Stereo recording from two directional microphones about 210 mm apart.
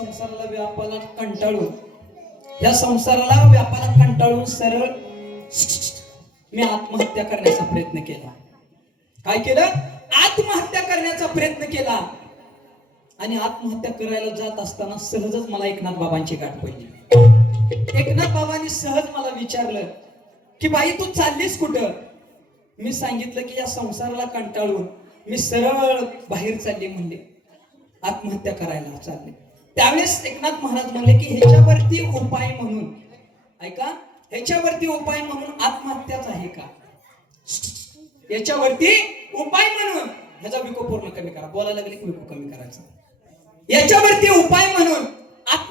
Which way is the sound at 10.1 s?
40° right (ahead or behind).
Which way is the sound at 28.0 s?
40° right (ahead or behind).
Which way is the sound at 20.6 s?
40° right (ahead or behind).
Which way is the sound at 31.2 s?
20° left (ahead or behind).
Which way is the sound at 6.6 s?
40° right (ahead or behind).